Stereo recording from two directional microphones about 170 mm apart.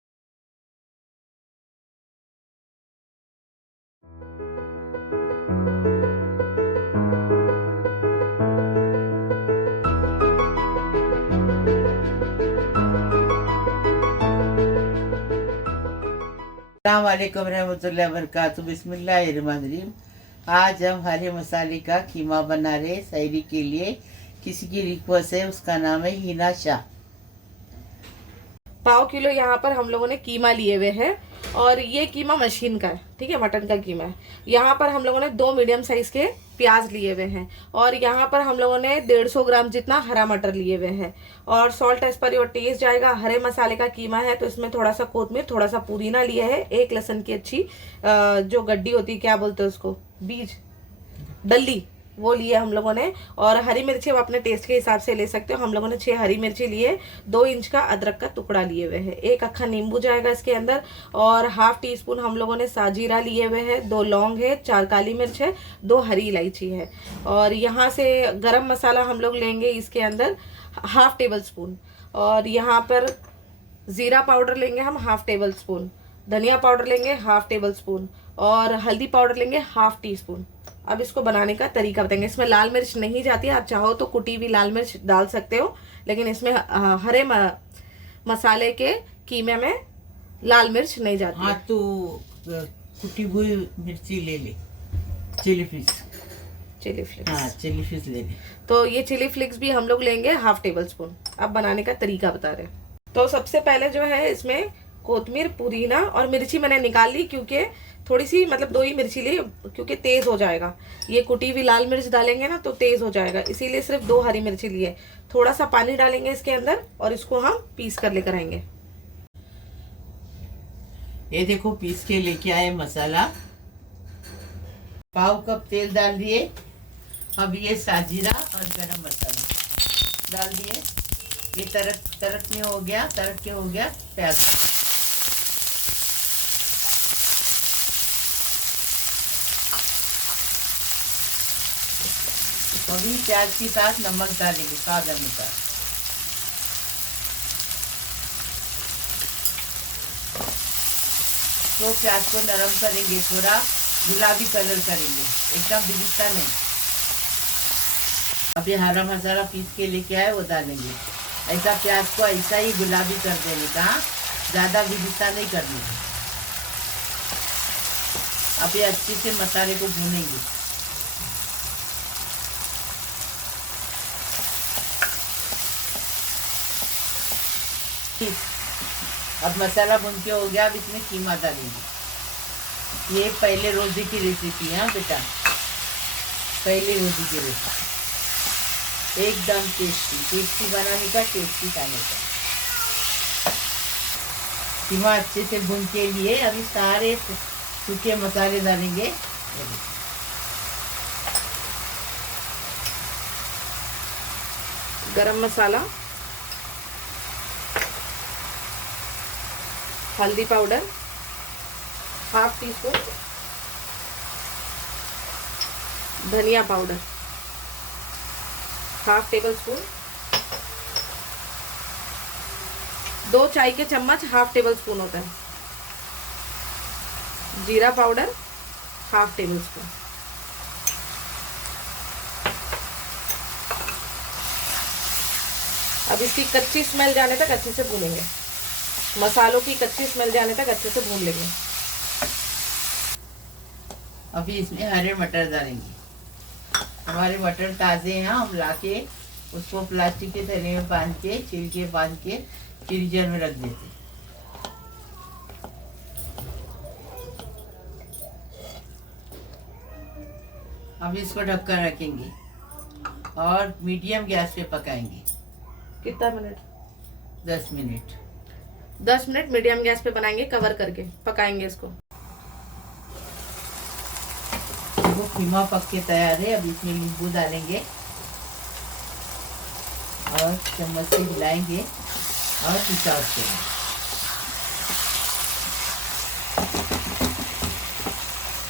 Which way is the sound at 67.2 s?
35° right (ahead or behind).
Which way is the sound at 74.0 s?
45° right (ahead or behind).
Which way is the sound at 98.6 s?
45° right (ahead or behind).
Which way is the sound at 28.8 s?
40° right (ahead or behind).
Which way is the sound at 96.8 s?
40° right (ahead or behind).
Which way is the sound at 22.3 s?
20° left (ahead or behind).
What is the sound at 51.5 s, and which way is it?
A woman's voice, 40° right (ahead or behind).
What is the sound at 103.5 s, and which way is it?
A woman's voice, 45° right (ahead or behind).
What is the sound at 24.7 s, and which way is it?
A woman's voice, 20° left (ahead or behind).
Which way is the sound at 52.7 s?
30° right (ahead or behind).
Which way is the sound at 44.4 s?
35° right (ahead or behind).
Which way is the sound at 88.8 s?
50° right (ahead or behind).